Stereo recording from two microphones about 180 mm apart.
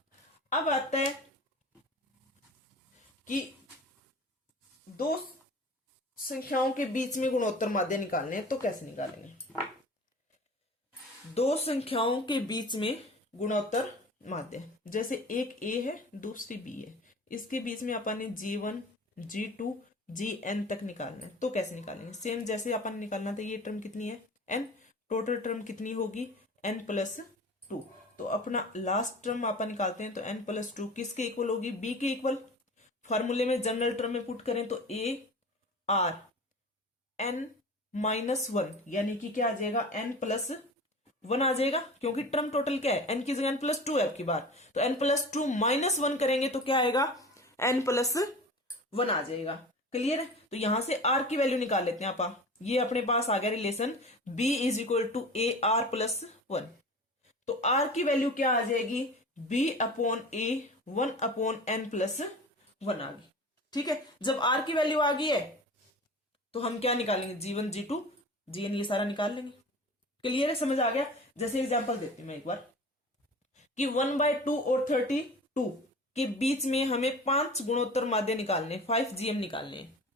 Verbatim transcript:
अब आता है कि दो संख्याओं के बीच में गुणोत्तर माध्य निकालने हैं, तो कैसे निकालेंगे? दो संख्याओं के बीच में गुणोत्तर माध्य, जैसे एक ए है दूसरी बी है, इसके बीच में अपन ने जी one ji to G N तक निकालना है, तो कैसे निकालेंगे? सेम जैसे अपन निकालना था, ये टर्म कितनी है एन, टोटल टर्म कितनी होगी एन प्लस टू, तो अपना लास्ट टर्म अपन निकालते हैं, तो एन प्लस टू किसके इक्वल होगी? बी के इक्वल। फॉर्मूले में जनरल टर्म में पुट करें तो A R N minus one, यानी कि क्या आ जाएगा एन प्लस वन आ जाएगा, क्योंकि टर्म टोटल क्या है एन की जगह एन प्लस टू है आपकी बार, तो N plus two minus one करेंगे तो क्या आएगा एन प्लस वन आ जाएगा। क्लियर है? तो यहां से आर की वैल्यू निकाल लेते हैं आप, ये अपने पास आ गया relation B is equal to A R plus one, तो आर की वैल्यू क्या आ जाएगी बी अपॉन ए one upon N plus one आ गई। ठीक है, जब आर की वैल्यू आ गई है तो हम क्या निकालेंगे? जी one ji to G N, ये सारा निकाल लेंगे। क्लियर है? समझ आ गया? जैसे एग्जांपल देती हूं मैं एक बार कि वन बाय टू और थर्टी टू के बीच में हमें पांच गुणोत्तर माध्य निकालने, फाइव जीएम निकालने हैं।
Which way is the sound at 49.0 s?
30° left (ahead or behind).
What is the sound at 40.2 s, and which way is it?
A woman's voice, 40° left (ahead or behind).